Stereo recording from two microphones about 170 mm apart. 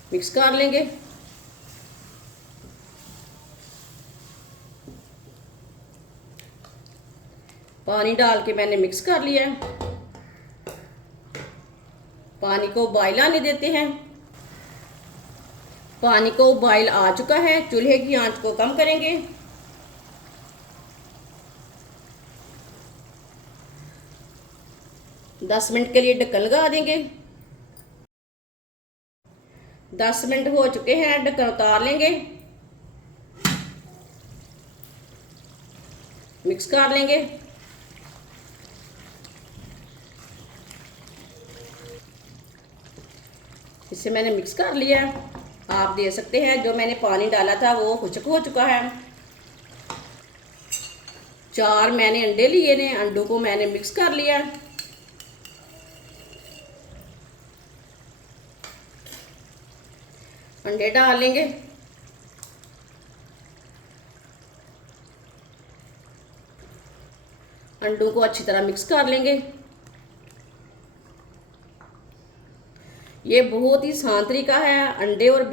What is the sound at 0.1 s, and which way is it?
A woman's voice, 60° left (ahead or behind).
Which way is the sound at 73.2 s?
60° left (ahead or behind).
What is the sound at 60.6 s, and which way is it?
A woman's voice, 60° left (ahead or behind).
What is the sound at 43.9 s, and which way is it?
A woman's voice, 55° left (ahead or behind).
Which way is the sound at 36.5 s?
60° left (ahead or behind).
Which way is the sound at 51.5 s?
60° left (ahead or behind).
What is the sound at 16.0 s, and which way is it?
A woman's voice, 60° left (ahead or behind).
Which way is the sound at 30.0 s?
60° left (ahead or behind).